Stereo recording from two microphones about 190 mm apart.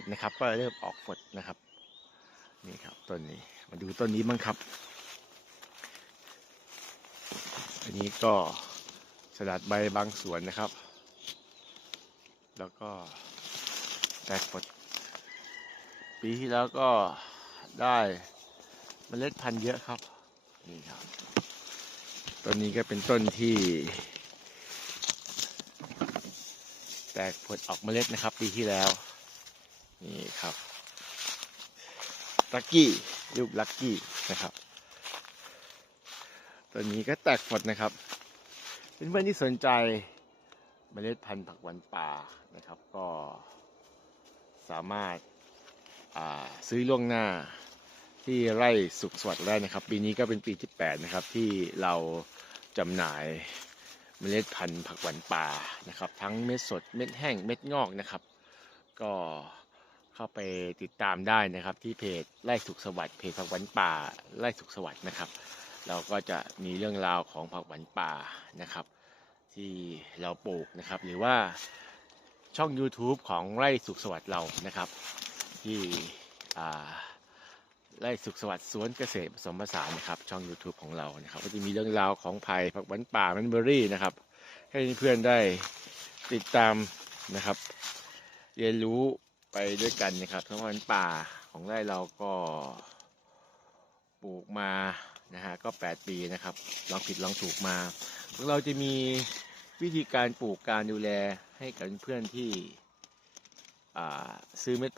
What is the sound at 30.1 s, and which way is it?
Speech, 5° left (ahead or behind).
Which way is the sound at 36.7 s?
Centre (ahead or behind).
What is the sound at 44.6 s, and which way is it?
Speech, 10° left (ahead or behind).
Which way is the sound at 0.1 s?
Centre (ahead or behind).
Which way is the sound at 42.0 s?
20° left (ahead or behind).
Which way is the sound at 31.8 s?
5° right (ahead or behind).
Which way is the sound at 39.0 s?
15° left (ahead or behind).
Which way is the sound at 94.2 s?
5° left (ahead or behind).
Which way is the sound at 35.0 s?
10° right (ahead or behind).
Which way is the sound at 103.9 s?
5° left (ahead or behind).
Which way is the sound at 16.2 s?
Centre (ahead or behind).